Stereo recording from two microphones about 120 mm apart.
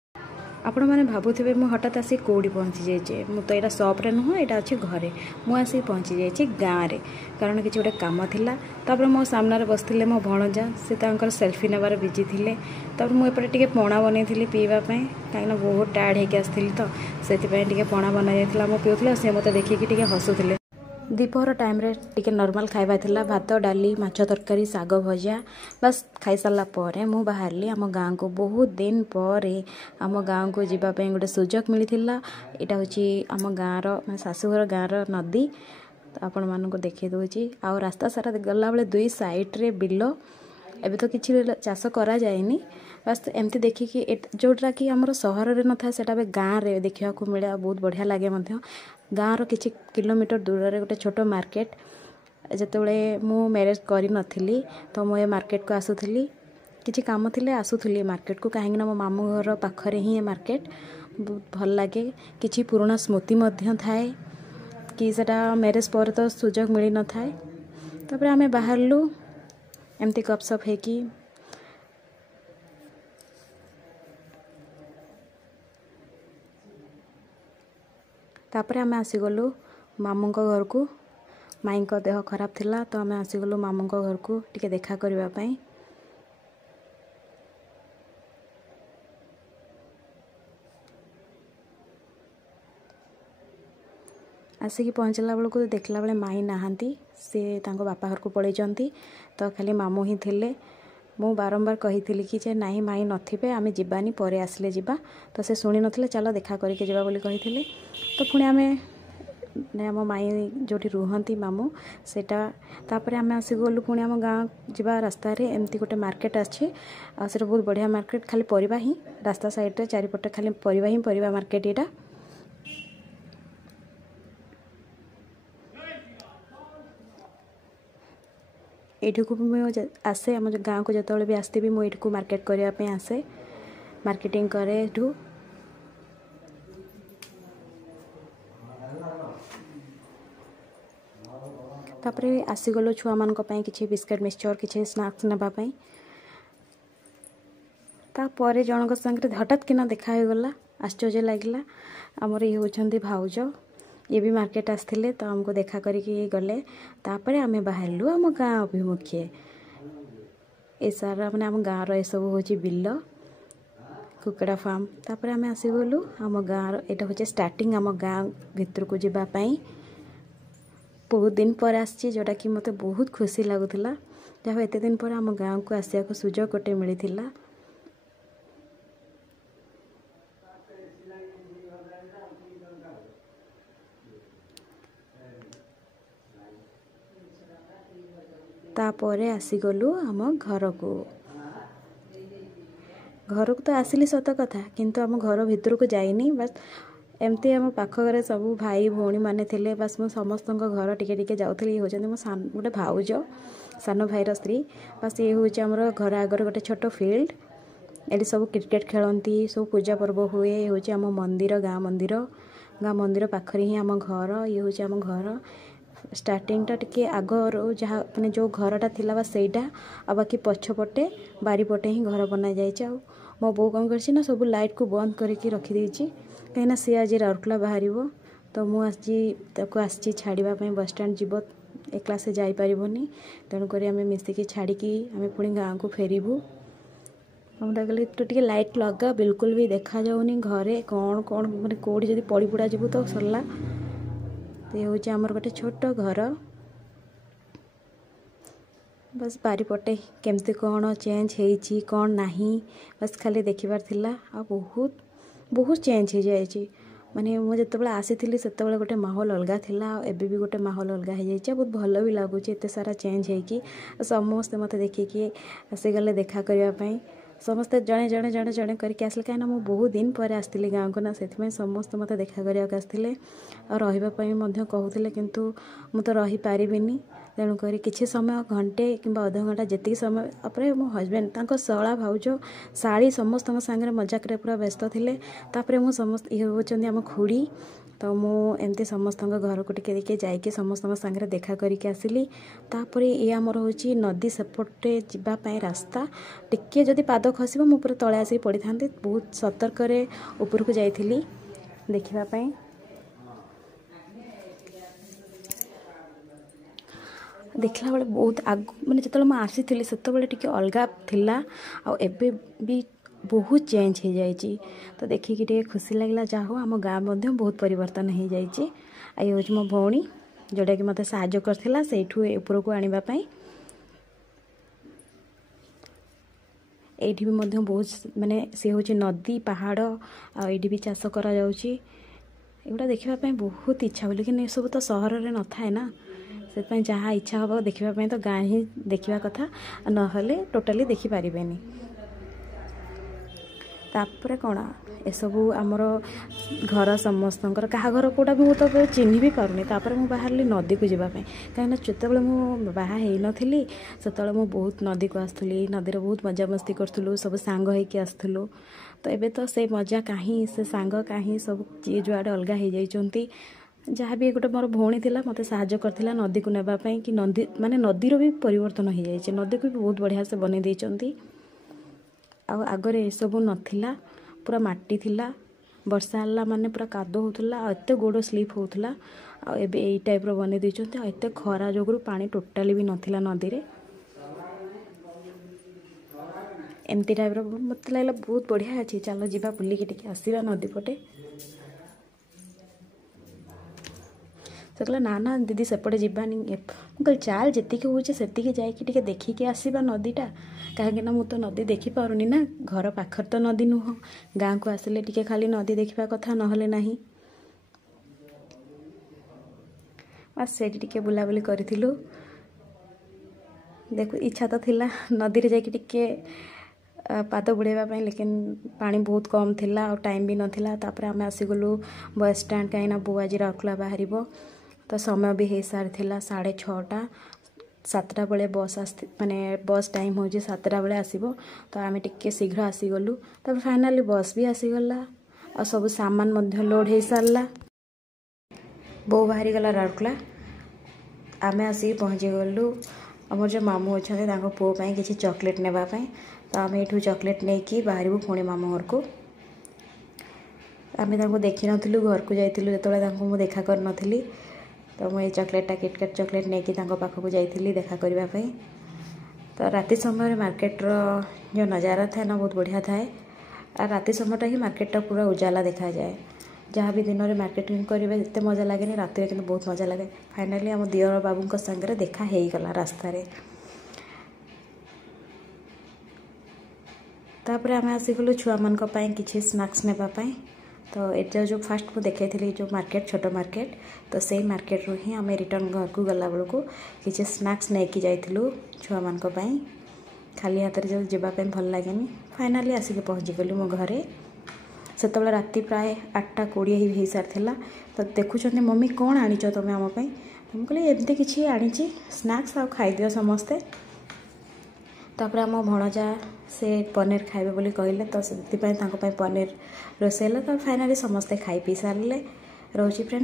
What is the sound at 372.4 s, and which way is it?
A woman's voice, 15° left (ahead or behind).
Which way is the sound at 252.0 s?
10° right (ahead or behind).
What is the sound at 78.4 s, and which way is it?
A woman's voice, centre (ahead or behind).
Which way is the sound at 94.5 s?
5° left (ahead or behind).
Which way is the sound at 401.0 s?
15° right (ahead or behind).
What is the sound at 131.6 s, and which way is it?
Speech, 15° right (ahead or behind).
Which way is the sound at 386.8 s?
5° right (ahead or behind).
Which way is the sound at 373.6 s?
10° left (ahead or behind).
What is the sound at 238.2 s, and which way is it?
A woman's voice, 5° right (ahead or behind).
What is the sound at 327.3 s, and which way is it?
A woman's voice, centre (ahead or behind).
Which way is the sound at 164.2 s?
10° right (ahead or behind).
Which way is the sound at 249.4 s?
Centre (ahead or behind).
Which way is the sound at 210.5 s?
Centre (ahead or behind).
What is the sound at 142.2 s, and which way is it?
Speech, 25° right (ahead or behind).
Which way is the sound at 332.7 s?
10° left (ahead or behind).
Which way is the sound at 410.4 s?
10° left (ahead or behind).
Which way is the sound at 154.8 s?
5° right (ahead or behind).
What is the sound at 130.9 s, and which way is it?
Speech, 10° right (ahead or behind).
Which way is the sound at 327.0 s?
15° left (ahead or behind).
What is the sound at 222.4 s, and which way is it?
A woman's voice, 5° right (ahead or behind).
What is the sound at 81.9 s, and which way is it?
A woman's voice, 5° left (ahead or behind).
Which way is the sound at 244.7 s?
Centre (ahead or behind).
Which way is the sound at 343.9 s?
10° left (ahead or behind).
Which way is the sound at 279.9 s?
5° right (ahead or behind).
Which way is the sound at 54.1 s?
5° right (ahead or behind).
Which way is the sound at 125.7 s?
25° right (ahead or behind).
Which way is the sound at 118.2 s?
Centre (ahead or behind).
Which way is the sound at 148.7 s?
5° left (ahead or behind).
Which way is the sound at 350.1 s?
10° left (ahead or behind).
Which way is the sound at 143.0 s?
20° right (ahead or behind).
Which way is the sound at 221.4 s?
20° right (ahead or behind).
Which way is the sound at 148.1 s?
15° left (ahead or behind).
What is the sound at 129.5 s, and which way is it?
Speech, 25° right (ahead or behind).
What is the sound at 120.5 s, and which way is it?
Speech, 20° right (ahead or behind).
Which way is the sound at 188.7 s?
Centre (ahead or behind).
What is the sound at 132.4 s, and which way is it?
Speech, 5° right (ahead or behind).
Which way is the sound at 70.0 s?
5° left (ahead or behind).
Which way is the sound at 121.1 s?
5° right (ahead or behind).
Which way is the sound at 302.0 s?
15° left (ahead or behind).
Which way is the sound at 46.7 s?
Centre (ahead or behind).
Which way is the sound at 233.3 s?
10° right (ahead or behind).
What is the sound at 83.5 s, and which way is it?
A woman's voice, 10° right (ahead or behind).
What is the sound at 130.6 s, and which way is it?
Speech, 25° right (ahead or behind).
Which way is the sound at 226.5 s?
5° right (ahead or behind).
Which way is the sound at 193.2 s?
5° left (ahead or behind).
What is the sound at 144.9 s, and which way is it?
Speech, 30° right (ahead or behind).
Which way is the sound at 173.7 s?
5° right (ahead or behind).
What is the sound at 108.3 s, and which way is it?
A woman's voice, 10° right (ahead or behind).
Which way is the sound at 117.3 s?
Centre (ahead or behind).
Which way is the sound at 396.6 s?
10° right (ahead or behind).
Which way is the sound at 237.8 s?
15° right (ahead or behind).